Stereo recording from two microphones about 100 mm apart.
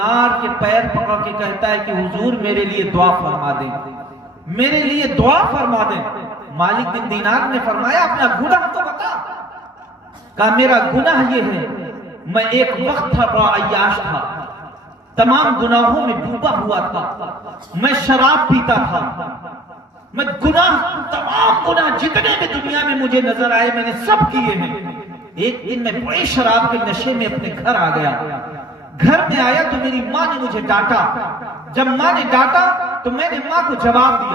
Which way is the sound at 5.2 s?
35° right (ahead or behind).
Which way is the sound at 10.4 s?
40° right (ahead or behind).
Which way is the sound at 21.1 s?
35° right (ahead or behind).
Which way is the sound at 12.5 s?
35° right (ahead or behind).